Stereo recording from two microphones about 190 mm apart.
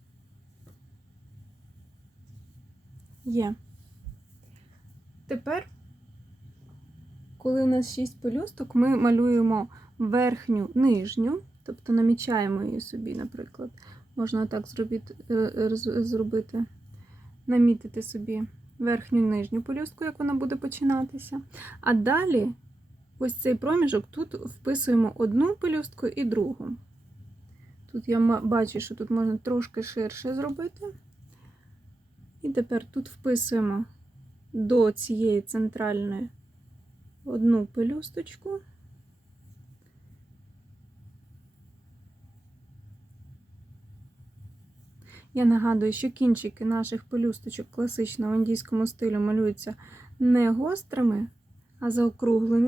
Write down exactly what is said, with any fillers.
Є. Тепер, коли у нас шість пелюсток, ми малюємо верхню, нижню, тобто намічаємо її собі, наприклад. Можна так зробити, зробити, намітити собі верхню і нижню пелюстку, як вона буде починатися. А далі ось цей проміжок, тут вписуємо одну пелюстку і другу. Тут я бачу, що тут можна трошки ширше зробити. І тепер тут вписуємо до цієї центральної одну пелюсточку. Я нагадую, що кінчики наших пелюсточок класичного індійському стилю малюються не гострими, а заокругленими.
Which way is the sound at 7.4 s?
20° left (ahead or behind).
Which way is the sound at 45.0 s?
10° right (ahead or behind).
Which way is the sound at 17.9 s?
10° right (ahead or behind).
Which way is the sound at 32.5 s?
5° right (ahead or behind).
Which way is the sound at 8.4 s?
Centre (ahead or behind).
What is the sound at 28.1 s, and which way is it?
Speech, 15° right (ahead or behind).